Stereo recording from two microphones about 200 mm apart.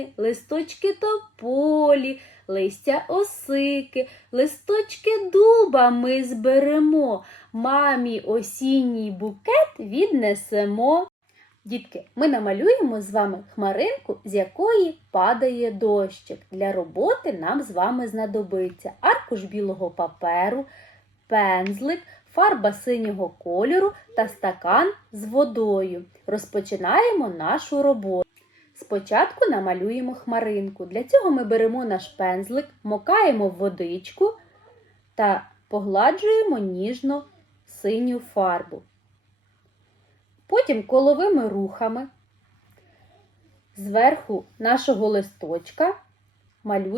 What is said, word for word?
листочки тополі, листя осики, листочки дуба ми зберемо, мамі осінній букет віднесемо. Дітки, ми намалюємо з вами хмаринку, з якої падає дощик. Для роботи нам з вами знадобиться аркуш білого паперу, пензлик, фарба синього кольору та стакан з водою. Розпочинаємо нашу роботу. Спочатку намалюємо хмаринку. Для цього ми беремо наш пензлик, макаємо в водичку та погладжуємо ніжно синю фарбу. Потім коловими рухами зверху нашого листочка малюємо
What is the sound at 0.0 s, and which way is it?
Speech, 30° left (ahead or behind).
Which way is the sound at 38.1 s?
25° left (ahead or behind).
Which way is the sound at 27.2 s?
45° left (ahead or behind).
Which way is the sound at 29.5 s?
30° left (ahead or behind).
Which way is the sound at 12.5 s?
40° left (ahead or behind).